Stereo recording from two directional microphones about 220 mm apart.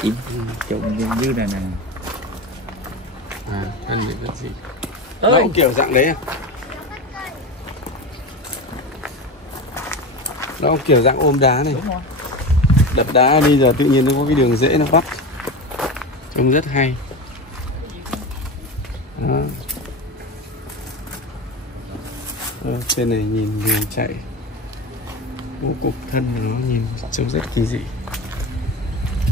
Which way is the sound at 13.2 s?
25° left (ahead or behind).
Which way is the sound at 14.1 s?
45° left (ahead or behind).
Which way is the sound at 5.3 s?
30° left (ahead or behind).